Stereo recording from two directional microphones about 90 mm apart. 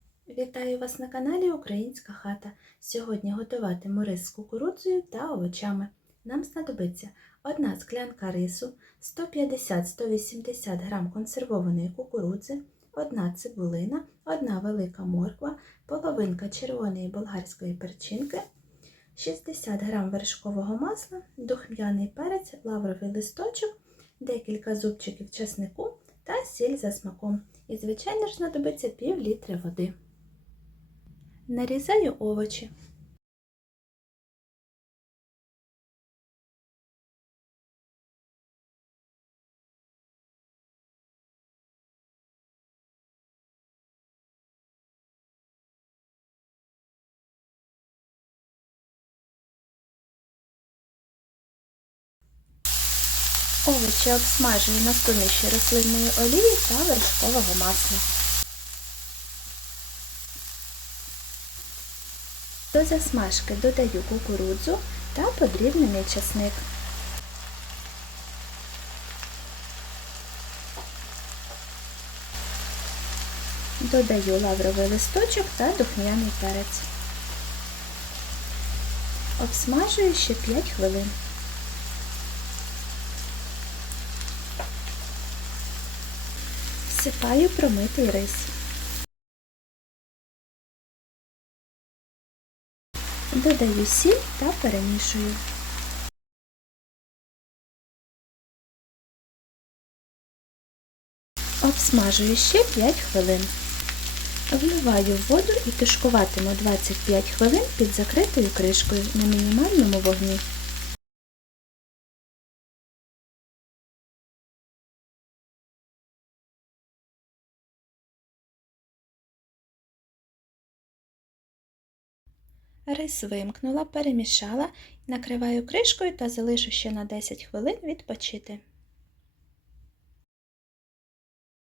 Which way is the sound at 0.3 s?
10° left (ahead or behind).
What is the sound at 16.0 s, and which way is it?
A woman's voice, 25° left (ahead or behind).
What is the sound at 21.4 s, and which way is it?
A woman's voice, 20° left (ahead or behind).